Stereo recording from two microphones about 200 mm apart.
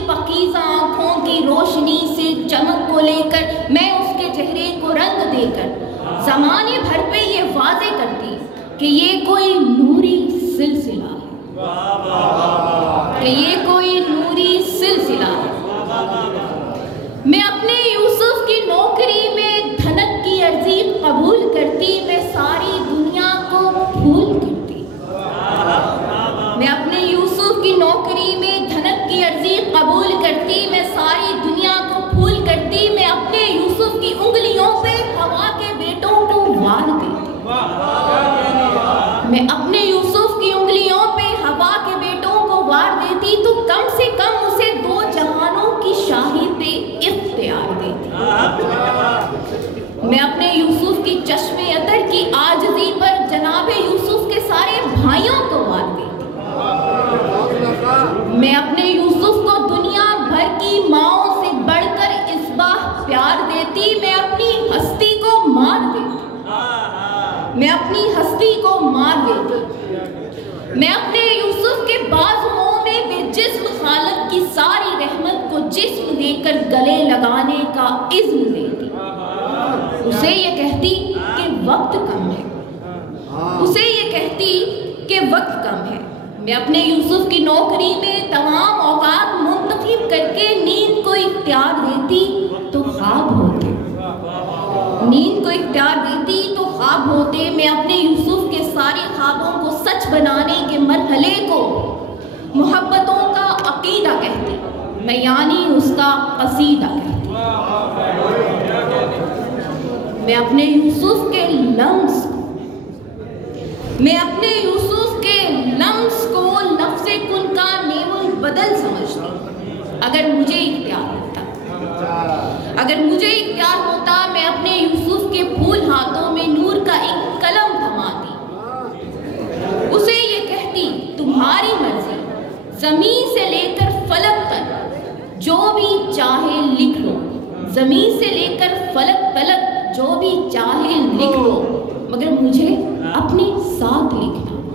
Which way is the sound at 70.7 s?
35° right (ahead or behind).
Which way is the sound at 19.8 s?
35° right (ahead or behind).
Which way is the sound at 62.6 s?
35° right (ahead or behind).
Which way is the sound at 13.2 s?
35° right (ahead or behind).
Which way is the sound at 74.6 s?
35° right (ahead or behind).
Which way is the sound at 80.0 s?
35° right (ahead or behind).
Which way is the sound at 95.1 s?
35° right (ahead or behind).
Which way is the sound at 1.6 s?
35° right (ahead or behind).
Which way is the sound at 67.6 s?
35° right (ahead or behind).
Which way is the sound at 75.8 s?
35° right (ahead or behind).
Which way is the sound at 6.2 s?
40° right (ahead or behind).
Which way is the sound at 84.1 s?
35° right (ahead or behind).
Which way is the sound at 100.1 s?
45° right (ahead or behind).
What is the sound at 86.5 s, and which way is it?
A woman's voice, 35° right (ahead or behind).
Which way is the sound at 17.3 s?
40° right (ahead or behind).